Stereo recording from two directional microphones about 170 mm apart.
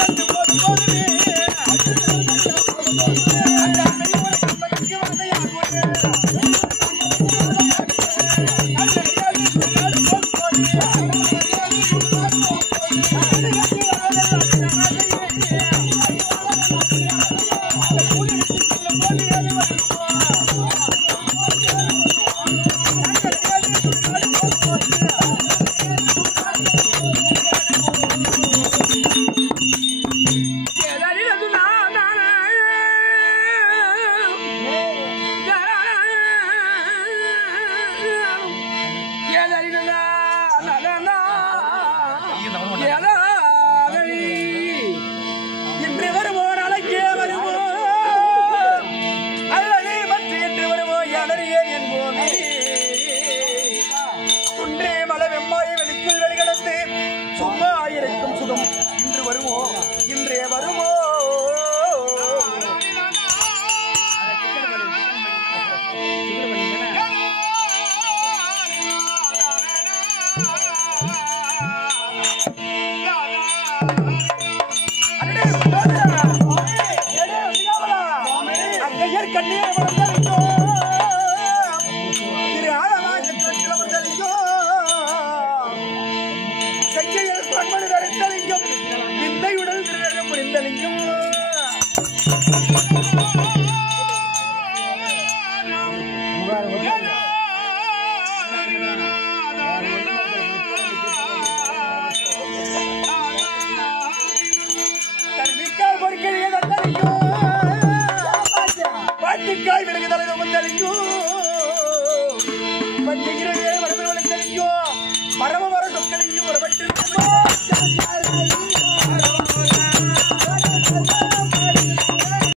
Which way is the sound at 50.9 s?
Centre (ahead or behind).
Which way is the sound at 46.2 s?
Centre (ahead or behind).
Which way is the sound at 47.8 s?
Centre (ahead or behind).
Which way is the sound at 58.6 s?
30° left (ahead or behind).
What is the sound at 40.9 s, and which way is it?
Music, 70° right (ahead or behind).